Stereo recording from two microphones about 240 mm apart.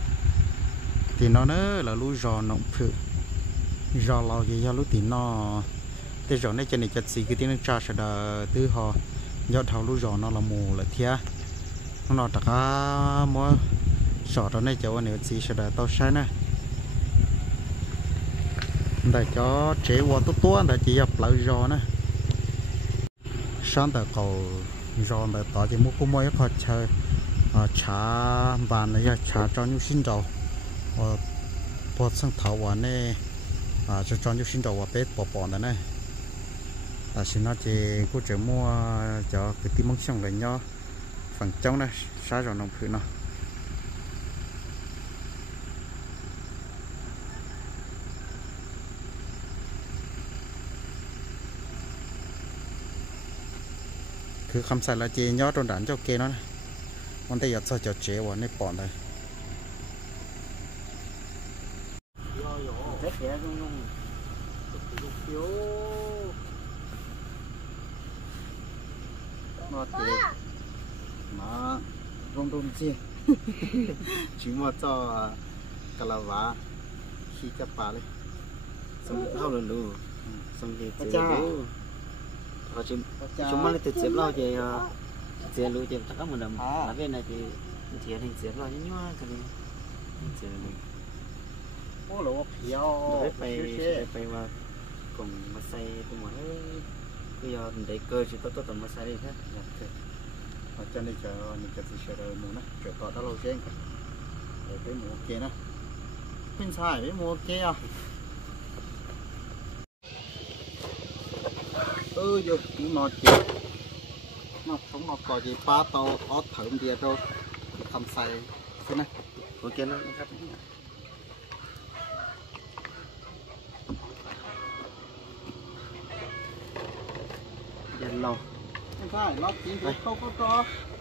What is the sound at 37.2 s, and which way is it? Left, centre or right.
Speech, centre.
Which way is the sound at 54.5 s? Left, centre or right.
Left.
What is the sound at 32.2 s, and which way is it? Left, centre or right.
Speech, centre.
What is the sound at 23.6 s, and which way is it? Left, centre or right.
Speech, centre.